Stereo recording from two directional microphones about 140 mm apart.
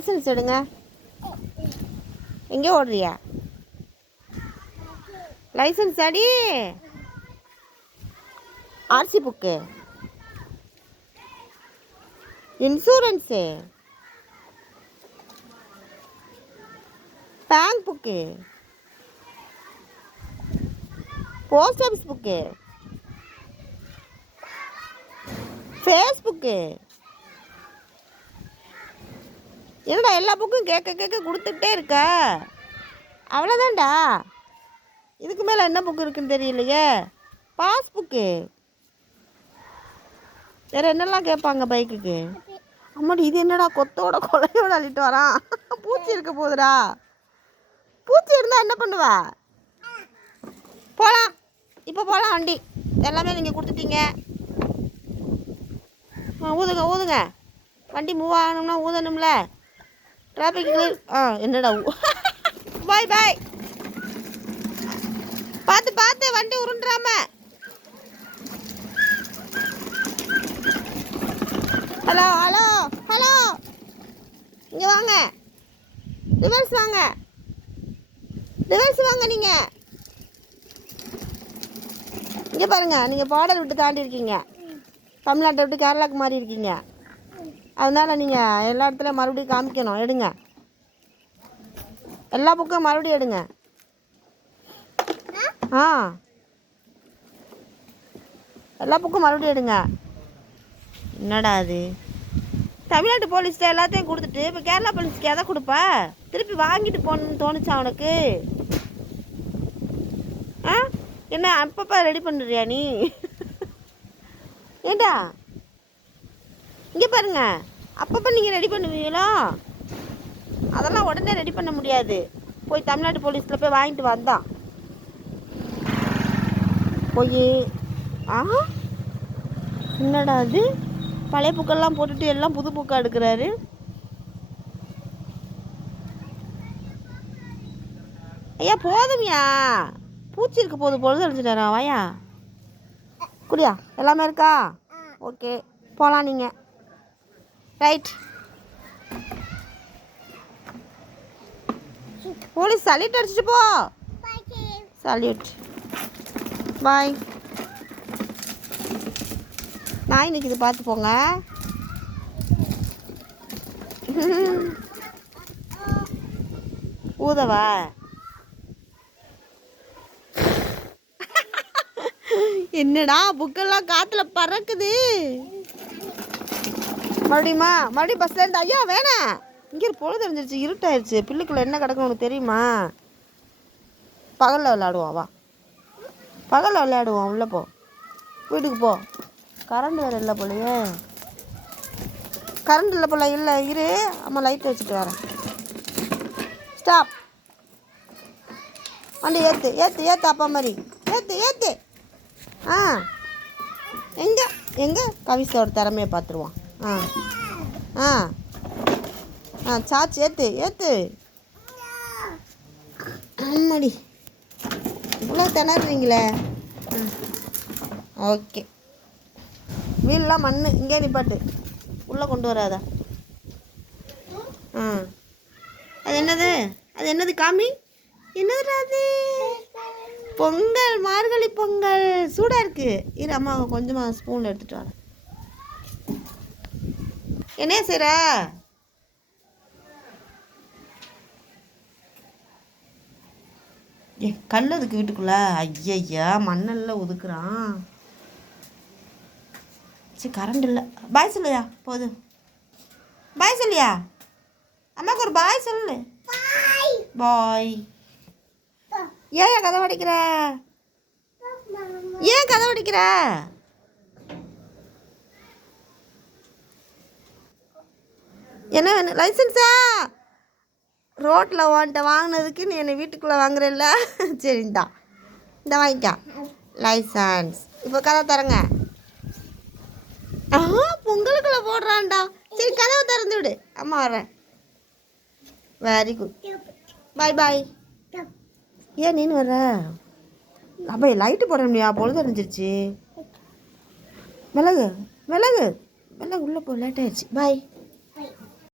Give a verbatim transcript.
Licence எடுங்க. எங்கே ஓடுறியா? Licence அடி. RC book, insurance, bank book, post office book, Facebook. என்னடா எல்லா புக்கும் கேட்க கேட்க கொடுத்துக்கிட்டே இருக்க? அவ்வளோதான்டா, இதுக்கு மேலே என்ன புக்கு இருக்குன்னு தெரியலையே. பாஸ்புக்கு, வேறு என்னெல்லாம் கேட்பாங்க பைக்குக்கு? அம்மாடி, இது என்னடா கொத்தோட கொலையோட அள்ளிட்டு வரான். பூச்சி இருக்க போகுதுடா. பூச்சி இருந்தால் என்ன பண்ணுவா? போகலாம், இப்போ போகலாம். வண்டி எல்லாமே நீங்கள் கொடுத்துட்டீங்க. ஆ ஊதுங்க ஊதுங்க. வண்டி மூவ் ஆகணும்னா ஊதணும்ல. Traffic clear. ஆ என்னடா பாய் பாய். பார்த்து பார்த்து வண்டி உருண்டுறாம. ஹலோ ஹலோ ஹலோ, இங்கே வாங்க. ரிவர்ஸ் வாங்க, ரிவர்ஸ் வாங்க. நீங்கள் இங்கே பாருங்கள், நீங்கள் பார்டர் விட்டு தாண்டி இருக்கீங்க. தமிழ்நாட்டை விட்டு கேரளாவுக்கு மாறி இருக்கீங்க. அதனால் நீங்கள் எல்லா இடத்துலையும் மறுபடியும் காமிக்கணும். எடுங்க, எல்லா புக்கும் மறுபடியும் எடுங்க. ஆ எல்லா புக்கும் மறுபடியும் எடுங்க. என்னடா அது? தமிழ்நாட்டு போலீஸ்கிட்ட எல்லாத்தையும் கொடுத்துட்டு இப்போ கேரளா போலீஸ்க்கு எதை கொடுப்பா? திருப்பி வாங்கிட்டு போகணுன்னு தோணுச்சா அவனுக்கு? ஆ என்ன அப்பப்போ ரெடி பண்ணுறியா நீ? ஏண்டா இங்கே பாருங்க, அப்பப்போ நீங்கள் ரெடி பண்ணுவீங்களோ? அதெல்லாம் உடனே ரெடி பண்ண முடியாது. போய் தமிழ்நாட்டு போலீஸில் போய் வாங்கிட்டு வந்தான் போய். ஆ என்னடா அது? பழைய புக்கெல்லாம் போட்டுட்டு எல்லாம் புது புக்காக எடுக்கிறாரு. ஐயா போதும்யா, பூச்சி இருக்க போது பொழுது அடிச்சுட்டாரா? வாயா குடியா, எல்லாமே இருக்கா? ஓகே போகலாம் நீங்கள். ரைட். போலீஸ் சல்யூட் அடிச்சுட்டு போ. சல்யூட். பாய். நான் இன்னைக்கு இது பார்த்து போங்க. ஊதவா? என்னடா புக்கெல்லாம் காற்றுல பறக்குது. மறுபடியுமா? மறுபடியும் பஸ்ல இருந்து. ஐயா வேணாம், இங்கே பொழுது தெரிஞ்சிருச்சு, இருட்டாயிருச்சு. பிள்ளைக்குள்ள என்ன கிடக்கும் உனக்கு தெரியுமா? பகலில் விளையாடுவோம். வா பகலில் விளையாடுவோம். உள்ளே போ, வீட்டுக்கு போ. கரண்ட் வேறு இல்லை போலையே. கரண்ட் இல்லை போல. இல்லை இரு, அம்மா லைட் வச்சுட்டு வரேன். ஸ்டாப். வண்டி ஏற்று ஏற்று ஏற்று. அப்பா மாதிரி ஏற்று ஏற்று. ஆ எங்கே எங்கே கவிசோட திறமையை பார்த்துருவான். ஆ ஆ ஆ சாச்சு ஏற்று ஏற்று. ஆமாடி, இவ்வளோ திணறீங்களே. ஓகே, வீல்லாம் மண். இங்கே நிப்பாட்டு, உள்ளே கொண்டு வராதா? ஆ அது என்னது? அது என்னது காமி? என்னதுடா அது? பொங்கல், மார்கழி பொங்கல். சூடாக இருக்குது. இரு அம்மா கொஞ்சமாக ஸ்பூனில் எடுத்துகிட்டு வரேன். என்ன செய்ற? ஏ கல் அதுக்கு வீட்டுக்குள்ள. ஐயா மண்ணெல்லாம் ஒதுக்குறான். சரி கரண்ட் இல்லை. பாய் சொல்லியா? போதும். பாய் சொல்லியா? அம்மாவுக்கு ஒரு பாய் சொல்லு. பாய். ஏன் கதை படிக்கிற? ஏன் கதை படிக்கிற? என்ன வேணும்? லைசன்ஸா? ரோட்டில் ஓன்ட்ட வாங்கினதுக்கு நீ என்னை வீட்டுக்குள்ளே வாங்குறல்ல? சரிந்தா இந்த வாங்கிக்கா லைசன்ஸ். இப்போ கதை தரங்க. ஆ பொங்கலுக்குள்ளே போடுறான்டா. சரி கதவை திறந்து விடு, அம்மா வரேன். Very good. பாய் பாய். ஏன் நீனு வர்ற? அப்போ லைட்டு போட முடியா? பொழுது அறிஞ்சிருச்சு. மிளகு மிளகு மிளகு உள்ளே போ, லேட் ஆயிடுச்சு. பாய்.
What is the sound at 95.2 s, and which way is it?
Babbling, 30° left (ahead or behind).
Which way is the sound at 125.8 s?
Centre (ahead or behind).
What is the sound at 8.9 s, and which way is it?
Speech, 10° left (ahead or behind).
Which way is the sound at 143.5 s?
20° left (ahead or behind).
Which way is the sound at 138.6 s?
10° left (ahead or behind).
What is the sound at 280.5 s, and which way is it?
A child's voice, centre (ahead or behind).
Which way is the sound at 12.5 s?
15° left (ahead or behind).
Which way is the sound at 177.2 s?
15° left (ahead or behind).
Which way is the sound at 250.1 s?
Centre (ahead or behind).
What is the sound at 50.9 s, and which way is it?
Babbling, 5° left (ahead or behind).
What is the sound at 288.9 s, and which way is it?
Speech, 10° left (ahead or behind).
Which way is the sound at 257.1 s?
5° left (ahead or behind).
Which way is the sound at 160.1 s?
15° left (ahead or behind).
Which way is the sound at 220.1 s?
15° left (ahead or behind).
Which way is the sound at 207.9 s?
30° left (ahead or behind).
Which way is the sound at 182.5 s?
15° left (ahead or behind).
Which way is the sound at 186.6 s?
Centre (ahead or behind).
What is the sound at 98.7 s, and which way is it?
Speech, 15° left (ahead or behind).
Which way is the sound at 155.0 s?
10° left (ahead or behind).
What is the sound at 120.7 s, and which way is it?
Speech, 10° left (ahead or behind).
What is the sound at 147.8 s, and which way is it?
A child's voice, centre (ahead or behind).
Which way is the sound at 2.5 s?
15° left (ahead or behind).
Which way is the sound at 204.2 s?
35° left (ahead or behind).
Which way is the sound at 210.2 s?
30° left (ahead or behind).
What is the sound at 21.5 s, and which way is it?
Speech, 10° left (ahead or behind).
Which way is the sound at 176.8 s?
15° right (ahead or behind).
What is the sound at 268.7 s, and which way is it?
A child's voice, centre (ahead or behind).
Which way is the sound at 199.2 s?
20° left (ahead or behind).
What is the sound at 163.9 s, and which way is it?
Bird, 20° left (ahead or behind).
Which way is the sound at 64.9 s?
25° left (ahead or behind).